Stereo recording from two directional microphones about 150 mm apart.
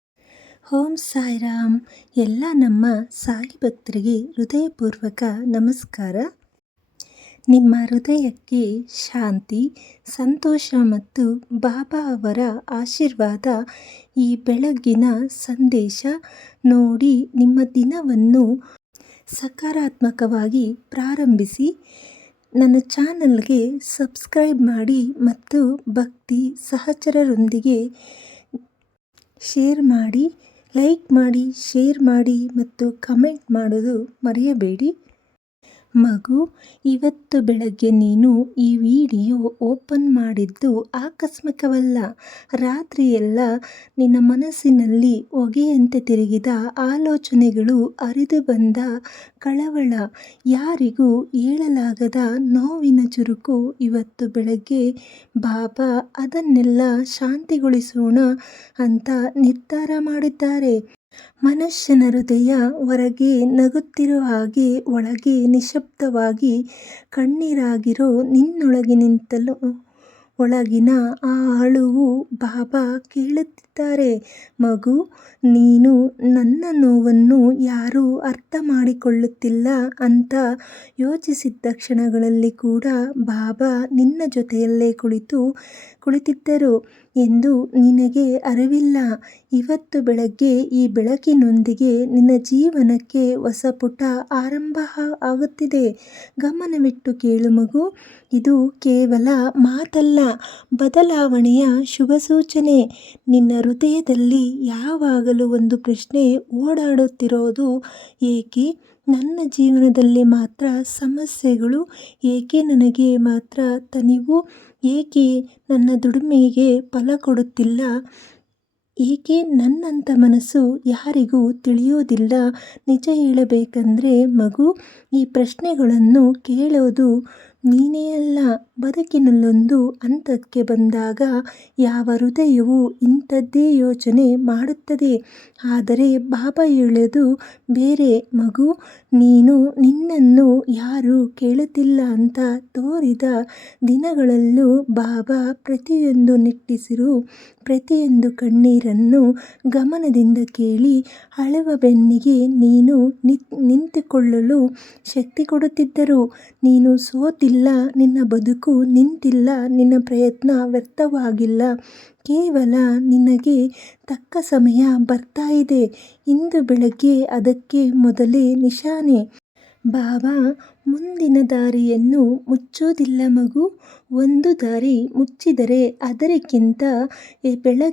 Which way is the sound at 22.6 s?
35° left (ahead or behind).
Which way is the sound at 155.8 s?
20° left (ahead or behind).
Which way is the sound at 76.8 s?
15° left (ahead or behind).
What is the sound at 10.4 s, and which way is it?
Speech, 25° left (ahead or behind).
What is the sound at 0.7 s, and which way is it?
Speech, 30° left (ahead or behind).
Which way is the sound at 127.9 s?
25° left (ahead or behind).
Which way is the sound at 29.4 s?
35° left (ahead or behind).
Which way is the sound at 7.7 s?
30° left (ahead or behind).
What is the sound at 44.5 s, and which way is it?
A woman's voice, 25° left (ahead or behind).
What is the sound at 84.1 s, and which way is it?
Speech, 15° left (ahead or behind).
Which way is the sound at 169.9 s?
30° left (ahead or behind).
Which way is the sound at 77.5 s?
20° left (ahead or behind).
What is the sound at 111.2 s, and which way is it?
A woman's voice, 30° left (ahead or behind).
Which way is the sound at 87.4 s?
20° left (ahead or behind).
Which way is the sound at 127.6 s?
20° left (ahead or behind).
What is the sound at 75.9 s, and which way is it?
Humming, 5° left (ahead or behind).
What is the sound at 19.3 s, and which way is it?
Speech, 35° left (ahead or behind).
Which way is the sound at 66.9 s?
20° left (ahead or behind).